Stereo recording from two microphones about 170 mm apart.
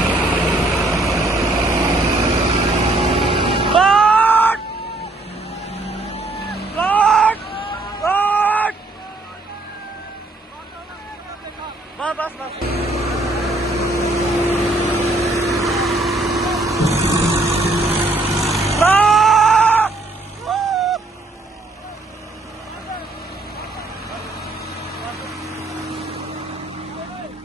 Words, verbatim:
बस बस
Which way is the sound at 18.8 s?
5° left (ahead or behind).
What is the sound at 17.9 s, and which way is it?
Vehicle, 10° right (ahead or behind).